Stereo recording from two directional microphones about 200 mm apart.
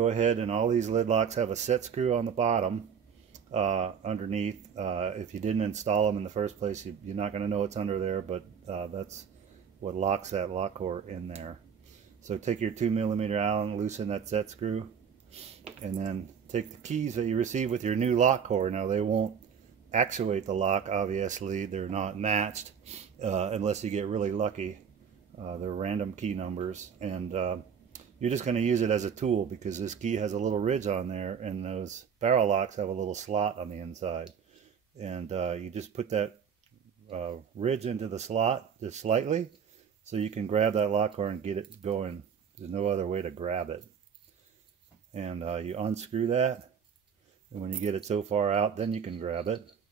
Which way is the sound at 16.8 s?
35° right (ahead or behind).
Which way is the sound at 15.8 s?
35° right (ahead or behind).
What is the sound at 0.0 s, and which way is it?
Speech, 35° right (ahead or behind).